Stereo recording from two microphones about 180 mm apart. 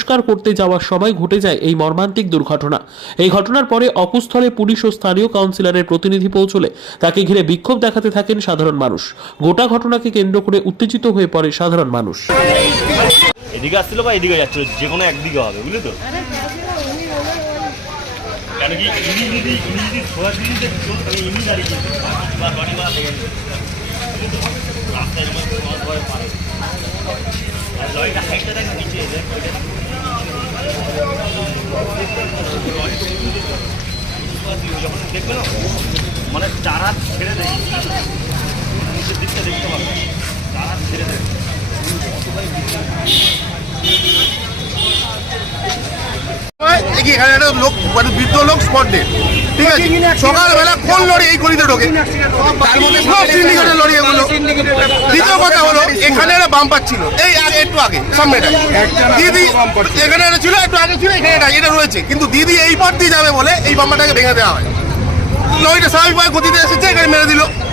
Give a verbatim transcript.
পরিষ্কার করতে যাওয়ার সময় ঘটে যায় এই মর্মান্তিক দুর্ঘটনা। এই ঘটনার পরে অকুস্থলে পুলিশ ও স্থানীয় কাউন্সিলরের প্রতিনিধি পৌঁছলে তাকে ঘিরে বিক্ষোভ দেখাতে থাকেন সাধারণ মানুষ। গোটা ঘটনাকে কেন্দ্র করে উত্তেজিত হয়ে পড়ে সাধারণ মানুষ। এদিকে আসছিল বা এদিকে যাচ্ছিল, যে কোনো একদিকে হবে, বুঝলি তো? কেন কি ইনি যদি ইনি যদি সোয়াশিতে তাহলে ইনি দাঁড়িয়ে বা বাড়ি মারা থেকে রাস্তায় যেমন সমাজ ভয় পারে আর লয়টা হাইটটা দেখো নিচে দেখ ওইটা যখন দেখবে না মানে চারা ছেড়ে দেয়, নিচের দিকটা দেখতে পাবে, চারা ছেড়ে দেয়। এখানে একটা লোক মানে বৃদ্ধ লোক স্পট ডেড, ঠিক আছে? সকালবেলা কোন লরি এই গলিতে ঢোকে? সব সিন্ডিকেটের লরি এগুলো। দ্বিতীয় কথা হলো এখানে একটা বাম্পার ছিল, এই আগে একটু আগে সামনেটা দিদি এখানে একটা ছিল, একটু আগে ছিল এখানে এটা রয়েছে, কিন্তু দিদি এই পথ দিয়ে যাবে বলে এই বাম্পারটাকে ভেঙে দেওয়া হয়। লরিটা স্বাভাবিকভাবে গতিতে এসেছে, এখানে মেরে দিল।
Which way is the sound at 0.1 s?
30° right (ahead or behind).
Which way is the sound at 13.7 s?
35° left (ahead or behind).